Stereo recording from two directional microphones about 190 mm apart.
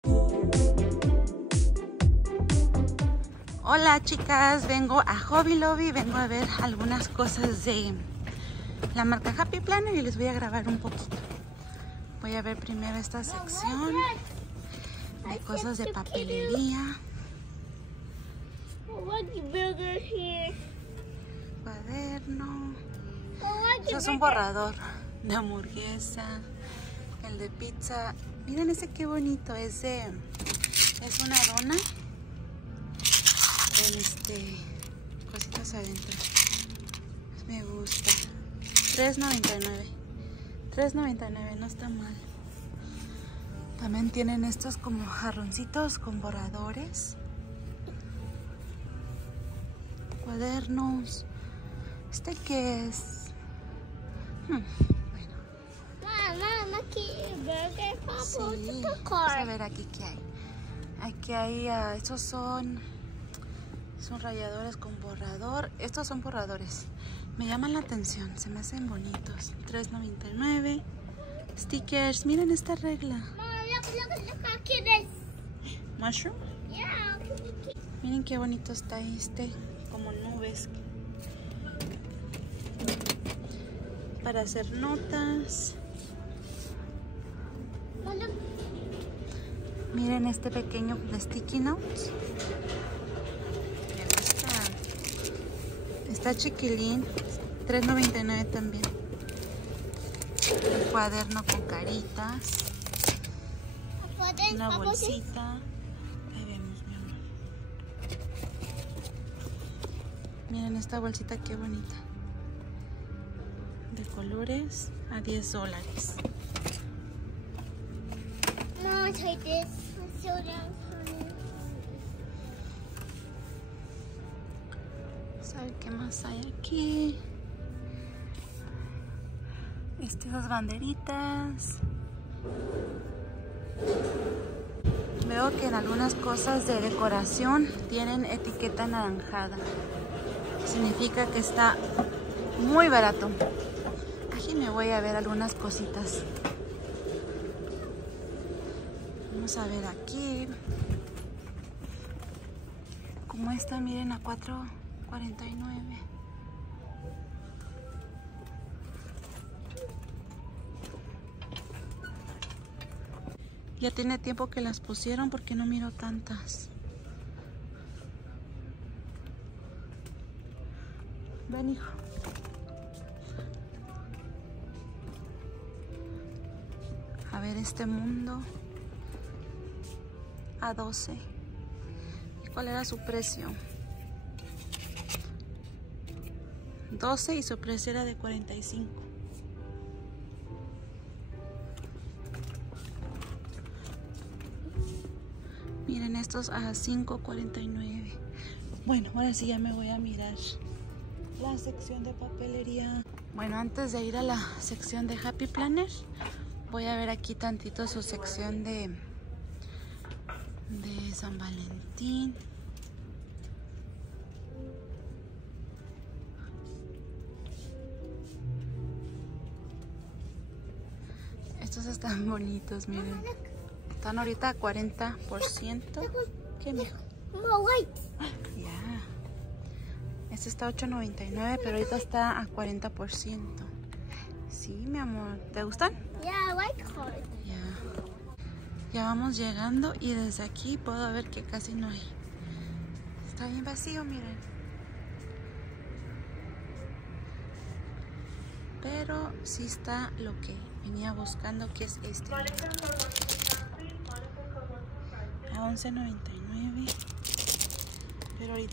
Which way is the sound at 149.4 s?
20° right (ahead or behind).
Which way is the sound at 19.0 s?
30° right (ahead or behind).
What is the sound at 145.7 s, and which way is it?
A woman's voice, 10° left (ahead or behind).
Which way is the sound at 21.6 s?
15° right (ahead or behind).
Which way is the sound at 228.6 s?
10° right (ahead or behind).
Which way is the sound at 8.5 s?
20° right (ahead or behind).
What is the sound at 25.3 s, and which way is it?
A woman's voice, 25° right (ahead or behind).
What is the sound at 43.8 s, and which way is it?
A woman's voice, 20° right (ahead or behind).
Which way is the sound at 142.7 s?
15° right (ahead or behind).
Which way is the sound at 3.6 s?
20° right (ahead or behind).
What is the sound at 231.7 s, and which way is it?
A woman's voice, 5° right (ahead or behind).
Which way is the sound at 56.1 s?
25° right (ahead or behind).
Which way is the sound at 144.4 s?
20° right (ahead or behind).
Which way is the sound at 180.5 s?
15° right (ahead or behind).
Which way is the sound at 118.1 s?
55° right (ahead or behind).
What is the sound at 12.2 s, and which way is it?
Speech, 15° right (ahead or behind).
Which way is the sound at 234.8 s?
10° right (ahead or behind).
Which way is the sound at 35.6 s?
15° right (ahead or behind).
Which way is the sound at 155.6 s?
20° right (ahead or behind).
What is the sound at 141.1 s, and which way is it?
A woman's voice, 25° right (ahead or behind).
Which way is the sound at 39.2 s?
25° right (ahead or behind).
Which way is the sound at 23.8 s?
15° right (ahead or behind).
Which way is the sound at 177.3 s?
15° right (ahead or behind).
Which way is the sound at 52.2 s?
15° right (ahead or behind).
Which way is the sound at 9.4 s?
20° right (ahead or behind).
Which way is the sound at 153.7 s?
10° right (ahead or behind).